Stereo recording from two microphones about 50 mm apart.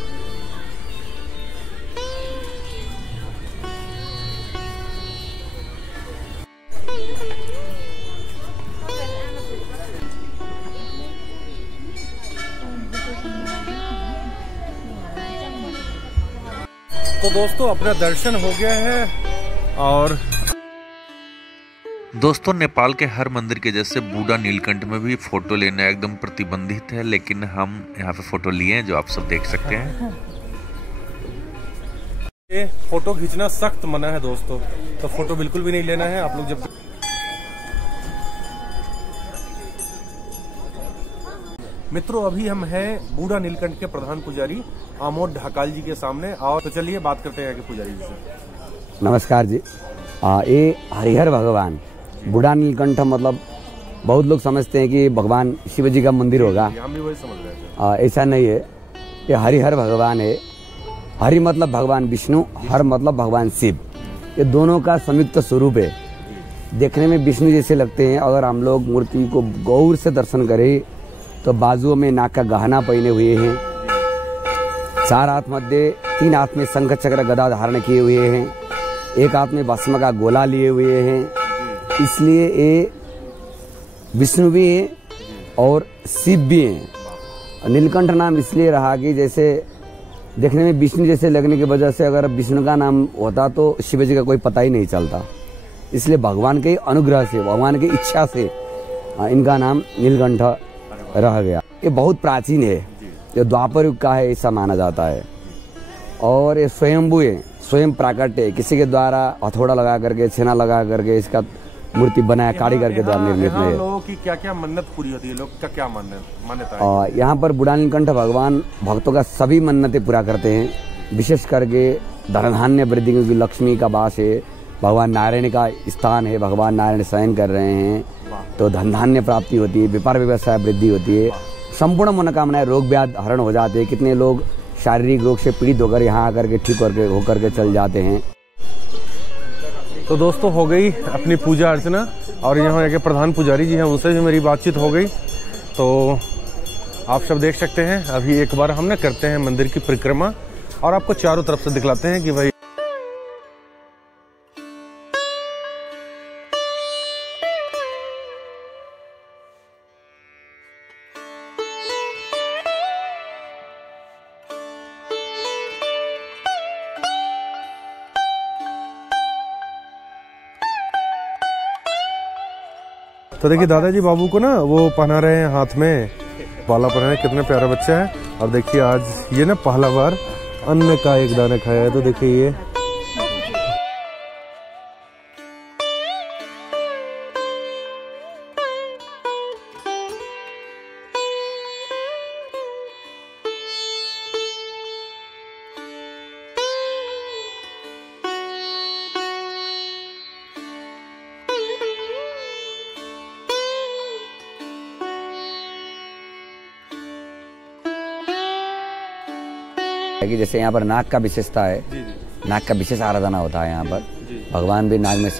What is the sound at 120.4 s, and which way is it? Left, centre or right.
Speech, right.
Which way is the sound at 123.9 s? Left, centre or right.
Right.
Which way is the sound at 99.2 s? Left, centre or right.
Right.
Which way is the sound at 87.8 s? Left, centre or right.
Right.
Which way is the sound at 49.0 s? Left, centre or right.
Right.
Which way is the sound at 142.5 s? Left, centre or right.
Right.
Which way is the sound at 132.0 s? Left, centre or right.
Right.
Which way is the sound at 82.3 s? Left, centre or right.
Right.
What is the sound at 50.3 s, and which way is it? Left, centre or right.
Speech, right.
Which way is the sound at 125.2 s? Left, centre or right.
Right.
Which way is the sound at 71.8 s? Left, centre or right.
Right.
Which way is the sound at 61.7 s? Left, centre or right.
Right.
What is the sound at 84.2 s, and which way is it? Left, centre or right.
Speech, right.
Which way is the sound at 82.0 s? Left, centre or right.
Right.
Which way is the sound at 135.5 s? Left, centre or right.
Right.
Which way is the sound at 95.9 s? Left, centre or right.
Right.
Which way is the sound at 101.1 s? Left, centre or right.
Right.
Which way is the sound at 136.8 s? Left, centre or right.
Right.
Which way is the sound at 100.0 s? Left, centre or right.
Right.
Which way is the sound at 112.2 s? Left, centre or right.
Right.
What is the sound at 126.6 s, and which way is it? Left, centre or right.
Speech, right.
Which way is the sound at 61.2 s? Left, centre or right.
Right.